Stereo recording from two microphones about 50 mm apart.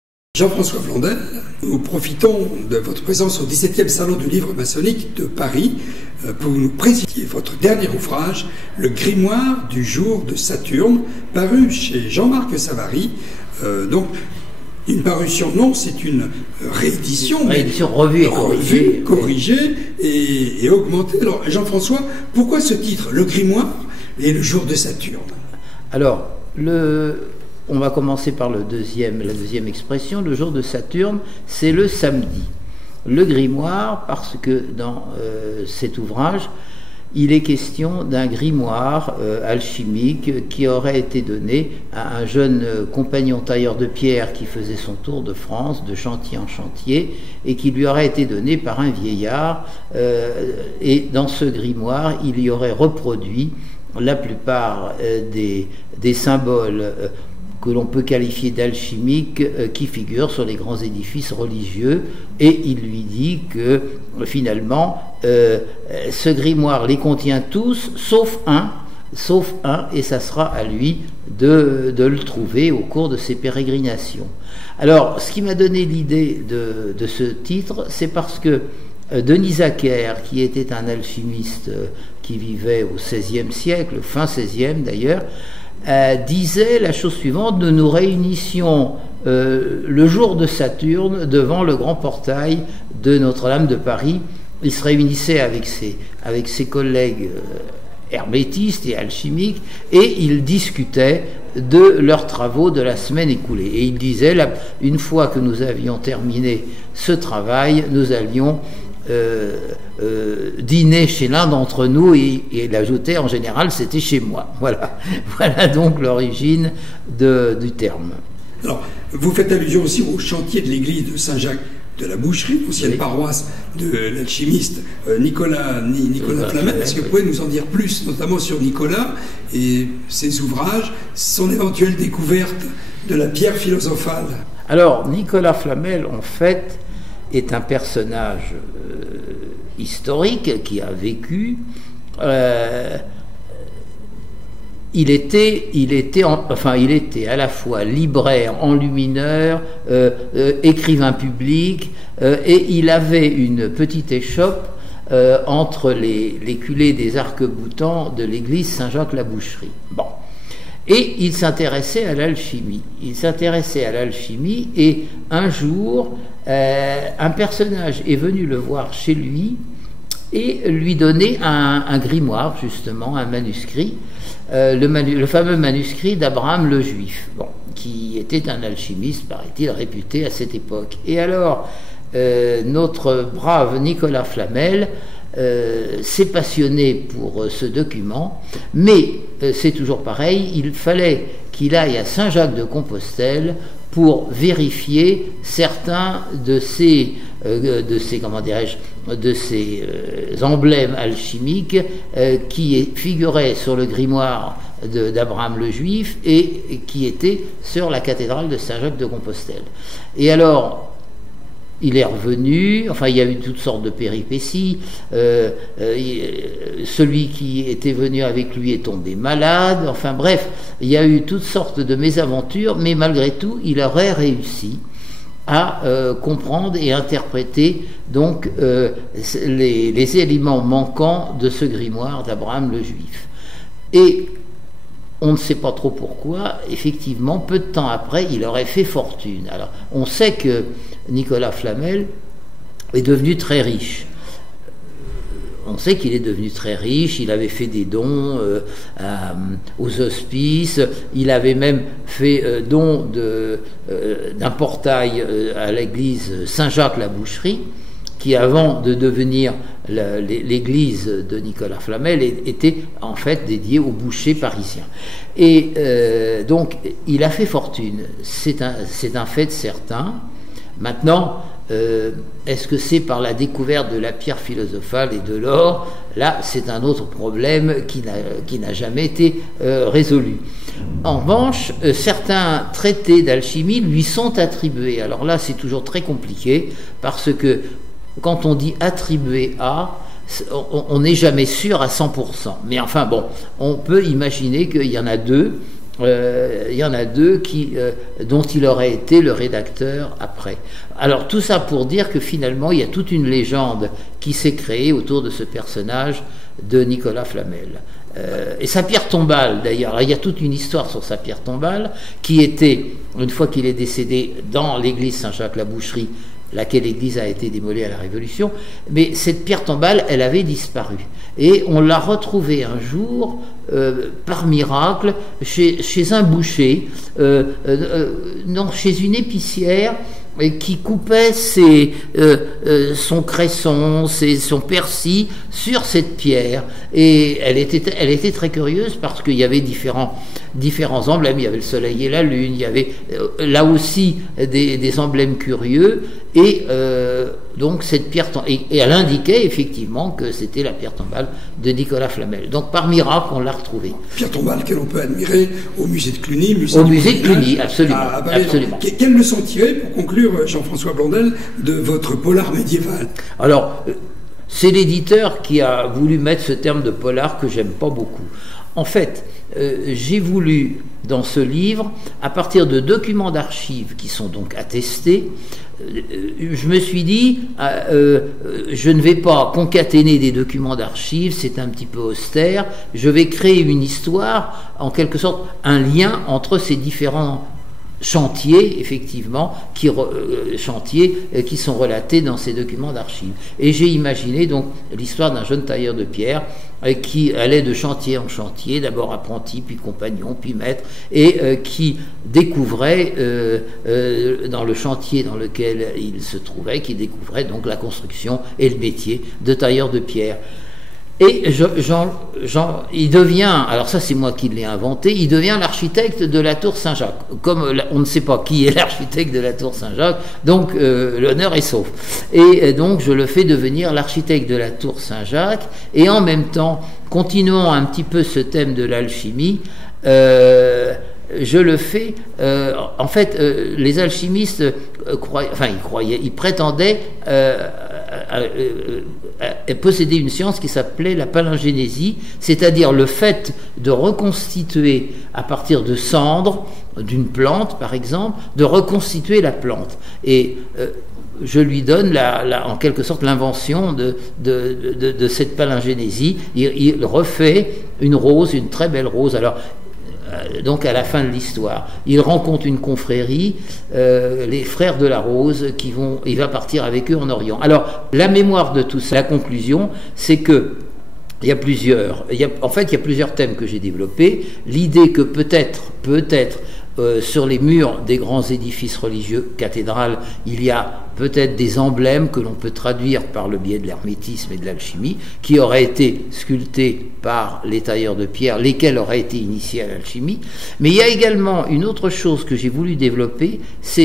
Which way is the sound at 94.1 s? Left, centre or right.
Centre.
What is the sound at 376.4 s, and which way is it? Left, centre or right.
A man's voice, centre.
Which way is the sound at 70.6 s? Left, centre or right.
Centre.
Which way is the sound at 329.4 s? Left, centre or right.
Centre.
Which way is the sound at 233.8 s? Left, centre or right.
Centre.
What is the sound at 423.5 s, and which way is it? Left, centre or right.
Speech, centre.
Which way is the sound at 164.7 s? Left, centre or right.
Centre.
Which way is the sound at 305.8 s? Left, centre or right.
Centre.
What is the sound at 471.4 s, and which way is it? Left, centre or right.
A man's voice, centre.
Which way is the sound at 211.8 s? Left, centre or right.
Centre.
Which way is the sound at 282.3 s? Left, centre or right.
Centre.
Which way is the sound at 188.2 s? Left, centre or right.
Centre.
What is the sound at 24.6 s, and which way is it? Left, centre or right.
A man's voice, centre.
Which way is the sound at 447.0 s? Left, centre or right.
Centre.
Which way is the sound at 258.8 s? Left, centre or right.
Centre.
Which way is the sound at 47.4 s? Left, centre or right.
Centre.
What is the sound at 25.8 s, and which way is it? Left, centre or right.
A man's voice, centre.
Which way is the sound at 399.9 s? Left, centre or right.
Centre.